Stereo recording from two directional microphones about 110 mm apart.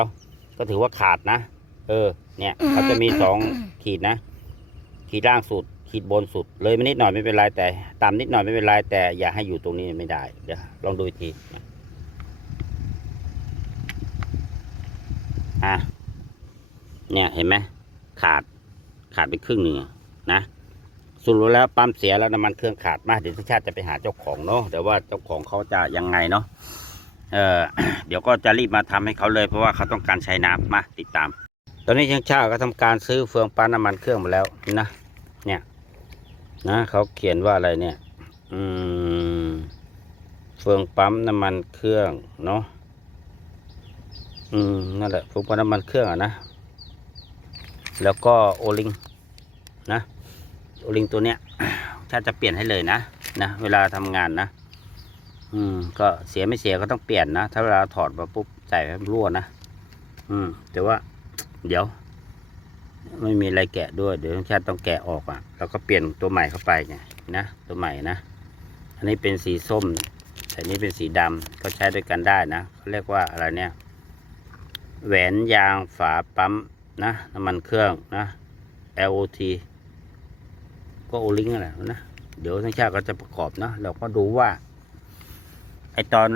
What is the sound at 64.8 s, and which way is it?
Speech, 15° right (ahead or behind).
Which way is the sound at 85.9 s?
25° right (ahead or behind).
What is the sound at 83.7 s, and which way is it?
Speech, 15° left (ahead or behind).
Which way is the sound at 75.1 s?
5° left (ahead or behind).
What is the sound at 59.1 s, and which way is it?
Speech, 15° left (ahead or behind).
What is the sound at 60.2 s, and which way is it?
Vehicle, 25° left (ahead or behind).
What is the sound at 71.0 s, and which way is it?
Speech, 10° right (ahead or behind).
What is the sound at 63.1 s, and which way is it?
Speech, 5° right (ahead or behind).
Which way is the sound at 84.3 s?
5° left (ahead or behind).